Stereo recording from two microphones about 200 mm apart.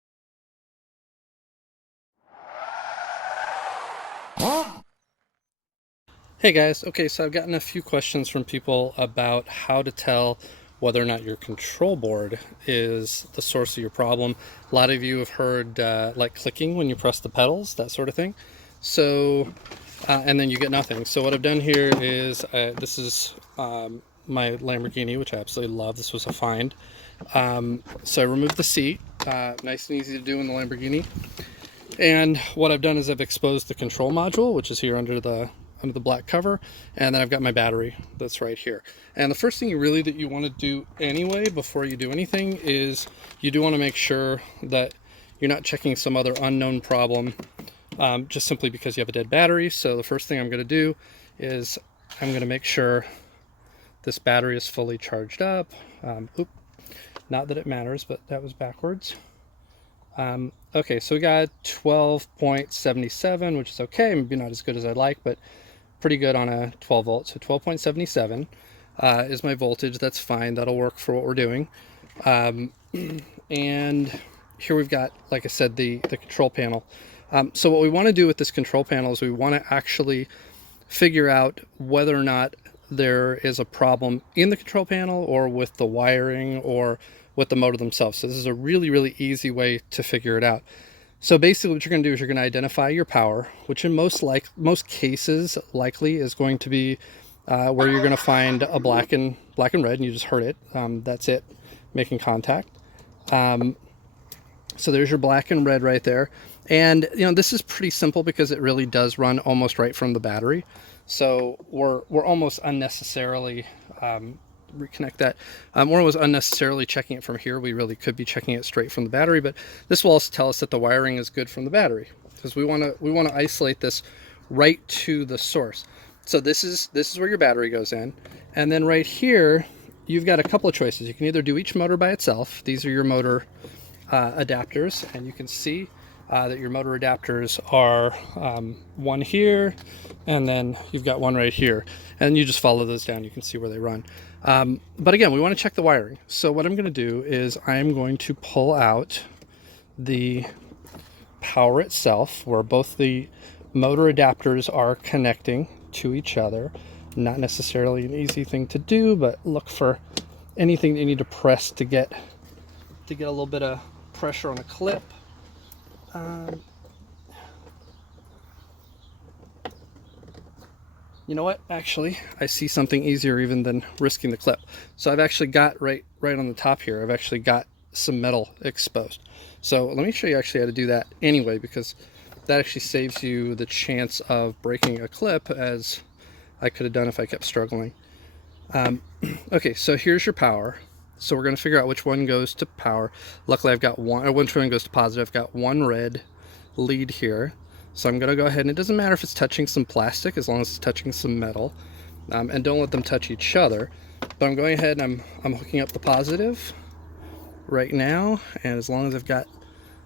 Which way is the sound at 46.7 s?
45° left (ahead or behind).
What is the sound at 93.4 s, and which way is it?
Speech, 40° left (ahead or behind).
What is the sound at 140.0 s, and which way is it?
Speech, 30° left (ahead or behind).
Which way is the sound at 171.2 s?
25° left (ahead or behind).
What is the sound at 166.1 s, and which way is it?
Speech, 10° left (ahead or behind).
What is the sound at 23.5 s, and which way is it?
Speech, 30° left (ahead or behind).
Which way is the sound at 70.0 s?
50° left (ahead or behind).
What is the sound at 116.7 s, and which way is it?
Speech, 50° left (ahead or behind).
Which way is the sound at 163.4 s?
30° left (ahead or behind).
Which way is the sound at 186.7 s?
50° left (ahead or behind).